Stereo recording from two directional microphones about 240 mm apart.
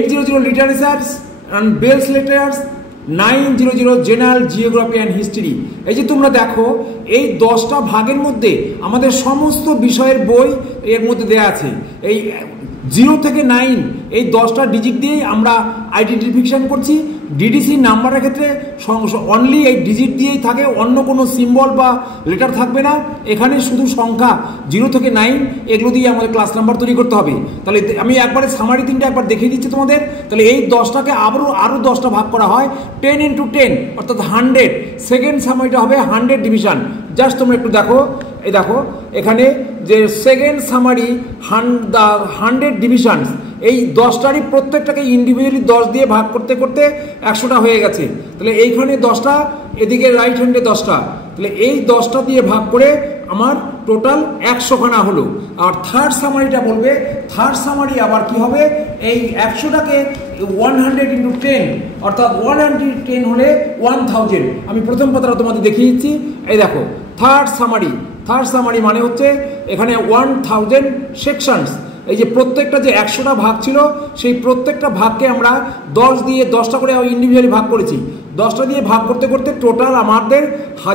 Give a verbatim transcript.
eight hundred literaries and Bell's letters, nine hundred general geography and history। এই যে তোমরা দেখো এই দশটা ভাগের মধ্যে আমাদের সমস্ত বিষয়ের বই এর মধ্যে দেয়া আছে। এই জিরো থেকে নাইন এই দশটা ডিজিট দিয়ে আমরা আইডেন্টিফিকেশন করছি। ডিডিসি নাম্বারের ক্ষেত্রে অনলি এই ডিজিট দিয়েই থাকে, অন্য কোনো সিম্বল বা লেটার থাকবে না। এখানে শুধু সংখ্যা জিরো থেকে নাইন এগুলো দিয়ে আমাদের ক্লাস নাম্বার তৈরি করতে হবে। তাহলে আমি একবারে সামারি তিনটা একবার দেখিয়ে দিচ্ছি তোমাদের। তাহলে এই দশটাকে আবারও আরও দশটা ভাগ করা হয়, টেন ইন্টু টেন অর্থাৎ হান্ড্রেড। সেকেন্ড সামারিটা হবে হান্ড্রেড ডিভিশন। জাস্ট তোমরা একটু দেখো, এই দেখো এখানে যে সেকেন্ড সামারি হান্ড্রেড ডিভিশনস, এই দশটারই প্রত্যেকটাকে ইন্ডিভিজুয়ালি দশ দিয়ে ভাগ করতে করতে একশোটা হয়ে গেছে। তাহলে এইখানে দশটা, এদিকে রাইট হ্যান্ডে দশটা, তাহলে এই দশটা দিয়ে ভাগ করে আমার টোটাল একশোখানা হলো। আর থার্ড সামারিটা বলবে, থার্ড সামারি আবার কি হবে, এই একশোটাকে ওয়ান হান্ড্রেড ইন্টু টেন অর্থাৎ ওয়ান হান্ড্রেড টেন হলে ওয়ান থাউজেন্ড। আমি প্রথম কথাটা তোমাদের দেখিয়ে দিচ্ছি। এই দেখো থার্ড সামারি, থার্ড সামারি মানে হচ্ছে এখানে ওয়ান থাউজেন্ড সেকশনস। এই যে প্রত্যেকটা যে একশোটা ভাগ ছিল সেই প্রত্যেকটা ভাগকে আমরা দশ দিয়ে দশটা করে ইন্ডিভিজুয়ালি ভাগ করেছি। দশটা দিয়ে ভাগ করতে করতে টোটাল আমাদের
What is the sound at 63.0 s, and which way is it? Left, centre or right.
A man's voice, centre.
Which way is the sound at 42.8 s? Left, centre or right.
Centre.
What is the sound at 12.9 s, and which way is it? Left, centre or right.
A man's voice, centre.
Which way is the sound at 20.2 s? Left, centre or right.
Centre.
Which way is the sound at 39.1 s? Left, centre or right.
Left.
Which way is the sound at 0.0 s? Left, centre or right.
Centre.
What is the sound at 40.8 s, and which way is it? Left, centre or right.
A man's voice, centre.